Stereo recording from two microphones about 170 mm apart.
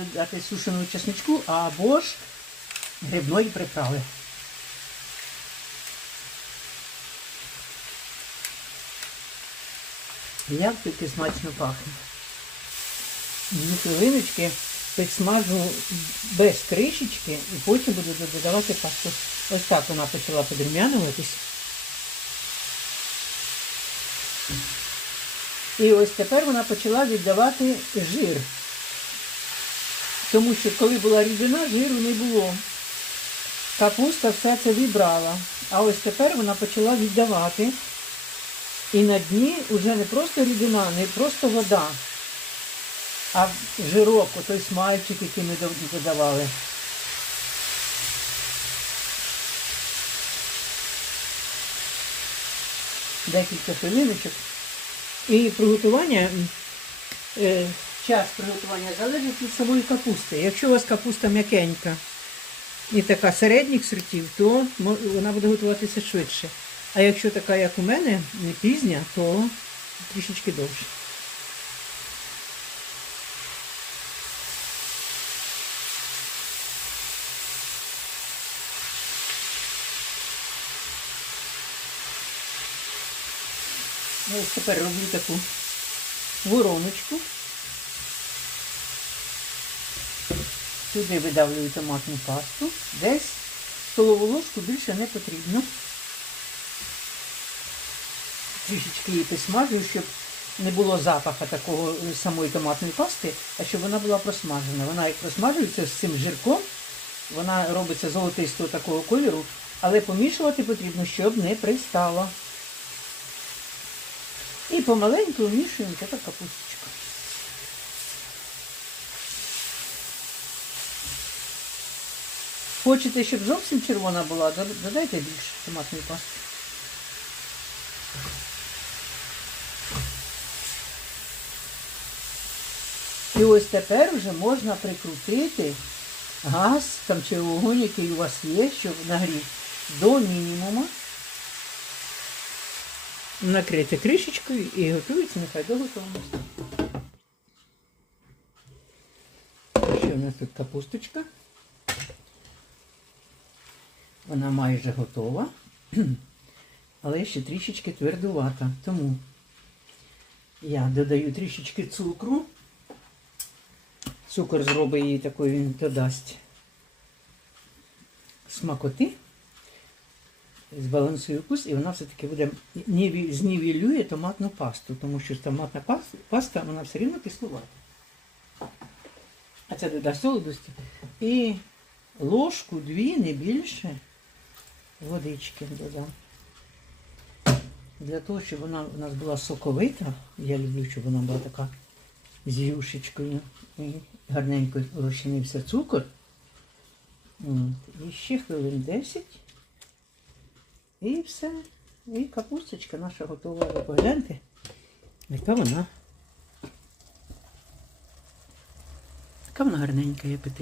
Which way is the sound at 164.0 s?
45° left (ahead or behind).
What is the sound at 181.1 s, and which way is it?
Speech, 20° left (ahead or behind).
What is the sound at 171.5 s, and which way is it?
Speech, 30° left (ahead or behind).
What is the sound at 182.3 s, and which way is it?
Speech, 40° left (ahead or behind).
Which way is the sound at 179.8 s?
40° left (ahead or behind).